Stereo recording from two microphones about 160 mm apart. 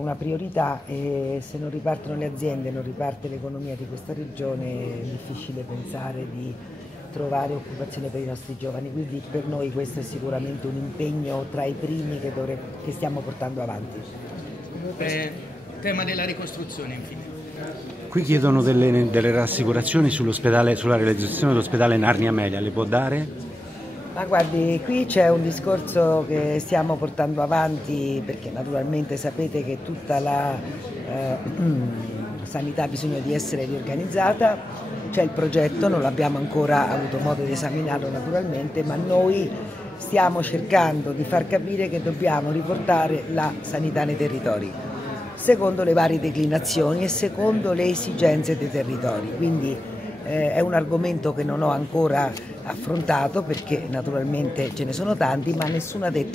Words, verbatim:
Una priorità e se non ripartono le aziende, non riparte l'economia di questa regione, è difficile pensare di trovare occupazione per i nostri giovani, quindi per noi questo è sicuramente un impegno tra i primi che, dovre- che stiamo portando avanti. Eh, tema della ricostruzione infine. Qui chiedono delle, delle rassicurazioni sull'ospedale, sulla realizzazione dell'ospedale Narni Amelia, le può dare? Ma guardi, qui c'è un discorso che stiamo portando avanti perché naturalmente sapete che tutta la eh, sanità ha bisogno di essere riorganizzata, c'è il progetto, non l'abbiamo ancora avuto modo di esaminarlo naturalmente, ma noi stiamo cercando di far capire che dobbiamo riportare la sanità nei territori, secondo le varie declinazioni e secondo le esigenze dei territori. Quindi eh, è un argomento che non ho ancora affrontato perché naturalmente ce ne sono tanti, ma nessuno ha detto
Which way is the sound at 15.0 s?
65° left (ahead or behind).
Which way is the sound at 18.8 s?
15° right (ahead or behind).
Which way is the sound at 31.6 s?
15° left (ahead or behind).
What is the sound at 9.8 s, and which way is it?
Speech, 10° left (ahead or behind).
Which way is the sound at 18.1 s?
15° right (ahead or behind).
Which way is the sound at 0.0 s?
15° left (ahead or behind).